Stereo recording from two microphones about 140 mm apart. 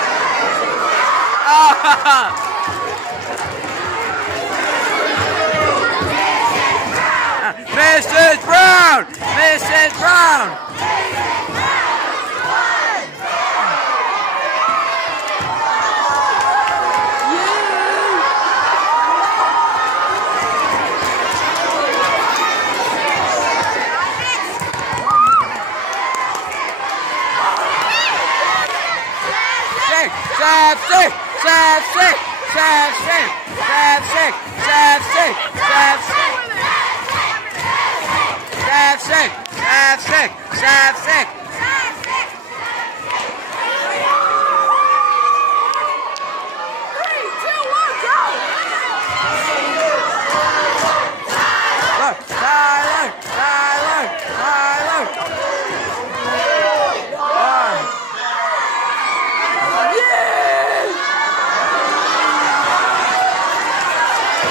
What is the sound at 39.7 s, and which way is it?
Speech, 10° right (ahead or behind).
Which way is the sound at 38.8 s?
20° right (ahead or behind).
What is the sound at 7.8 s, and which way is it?
Speech, 5° left (ahead or behind).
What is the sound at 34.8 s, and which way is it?
Battle cry, 15° right (ahead or behind).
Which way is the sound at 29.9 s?
20° right (ahead or behind).